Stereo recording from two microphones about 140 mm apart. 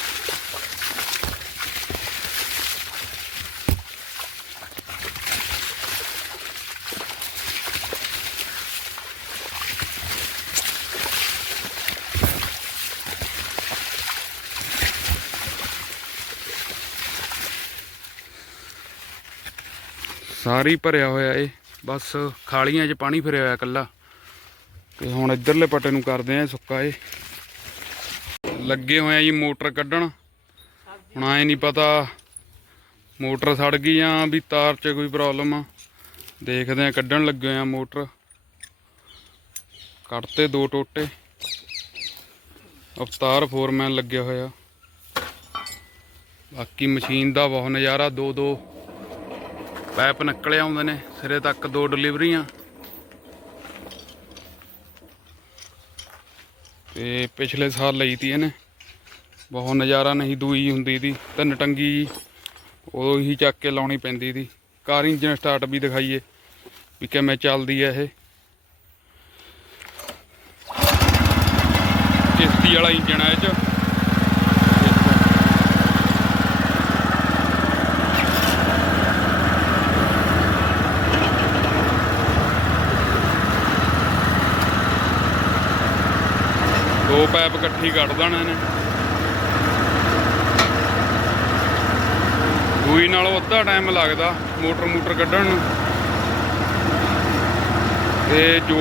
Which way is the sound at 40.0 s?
10° right (ahead or behind).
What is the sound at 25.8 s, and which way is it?
Speech, centre (ahead or behind).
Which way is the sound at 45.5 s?
Centre (ahead or behind).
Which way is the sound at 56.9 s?
5° right (ahead or behind).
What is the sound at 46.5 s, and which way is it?
A man's voice, centre (ahead or behind).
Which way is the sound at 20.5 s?
10° right (ahead or behind).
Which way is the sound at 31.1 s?
10° right (ahead or behind).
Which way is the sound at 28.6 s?
5° right (ahead or behind).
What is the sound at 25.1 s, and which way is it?
Speech, 25° right (ahead or behind).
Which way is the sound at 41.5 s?
90° right.